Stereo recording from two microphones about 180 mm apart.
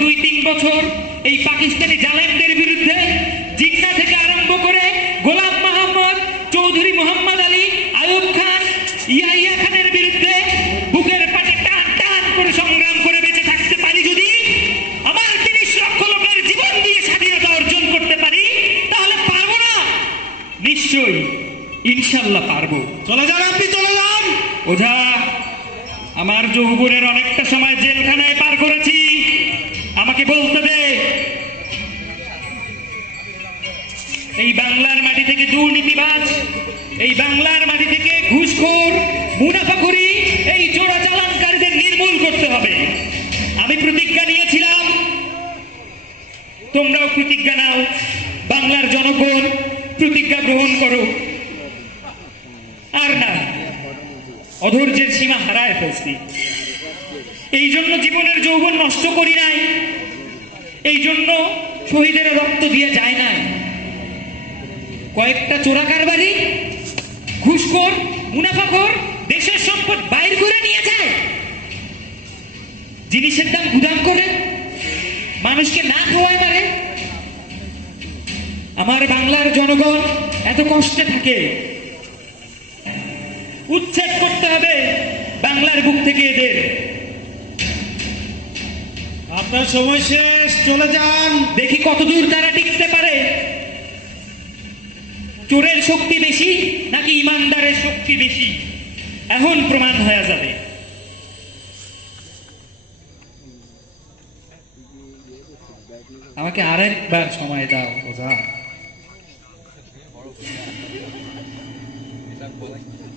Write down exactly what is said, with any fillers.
দুই তিন বছর এই পাকিস্তানি জালেমদের বিরুদ্ধে জিন্না থেকে আরম্ভ করে গোলাম মোহাম্মদ, চৌধুরী মোহাম্মদ আলী, আয়ুব খান, ইয়াহিয়া খানের বিরুদ্ধে বুকের পাটে টান টান করে সংগ্রাম করে বেঁচে থাকতে পারি, যদি আমার তিরিশ লক্ষ লোকের জীবন দিয়ে স্বাধীনতা অর্জন করতে পারি, তাহলে পারবো না? নিশ্চয়ই, ইনশাল্লাহ পারবো। চলে যান, আপনি চলে যান। ওঝা, আমার যৌবনের অনেকটা সময় জেলখানায় পার করেছি, আমাকে বলতে দে, এই বাংলার মাটি থেকে দুর্নীতিবাজ, এই বাংলার মাটি থেকে ঘুষখোর, মুনাফাখোরি, এই চোরাচালানকারীদের নির্মূল করতে হবে। আমি প্রতিজ্ঞা নিয়েছিলাম, তোমরাও প্রতিজ্ঞা নাও, বাংলার জনগণ প্রতিজ্ঞা গ্রহণ করো। আর না, অধৈর্যের সীমা হারায় ফেলছি। এই জন্য জীবনের যৌবন নষ্ট করি নাই, এই জন্য শহীদের রক্ত দিয়ে যায় নাই। কয়েকটা চোরা কারবারি, ঘুষখোর, মুনাফাখোর দেশের সম্পদ বাইর করে নিয়ে যায়, জিনিসের দাম গুদাম করে, মানুষকে না খাওয়ায় মারে। আমার বাংলার জনগণ এত কষ্টে থাকে, উচ্ছেদ করতে হবে বাংলার বুক থেকে এদের। আপনার সময় শেষ, চলে যান। দেখি কতদূর তারা টিকতে পারে। চোরের শক্তি বেশি নাকি ইমানদারের শক্তি বেশি, এখন প্রমাণ হয়ে যাবে। আমাকে আরেকবার সময় দাও ওঝা।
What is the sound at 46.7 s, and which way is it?
A man's voice, 45° right (ahead or behind).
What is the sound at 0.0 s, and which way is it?
A man's voice, 50° right (ahead or behind).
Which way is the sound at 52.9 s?
45° right (ahead or behind).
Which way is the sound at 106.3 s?
45° right (ahead or behind).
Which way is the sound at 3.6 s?
45° right (ahead or behind).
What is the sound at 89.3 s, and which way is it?
A man's voice, 45° right (ahead or behind).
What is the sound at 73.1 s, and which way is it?
A man's voice, 45° right (ahead or behind).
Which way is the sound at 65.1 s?
45° right (ahead or behind).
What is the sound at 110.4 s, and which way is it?
Music, 45° right (ahead or behind).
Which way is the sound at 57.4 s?
50° right (ahead or behind).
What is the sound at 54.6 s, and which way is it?
A man's voice, 45° right (ahead or behind).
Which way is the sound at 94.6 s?
45° right (ahead or behind).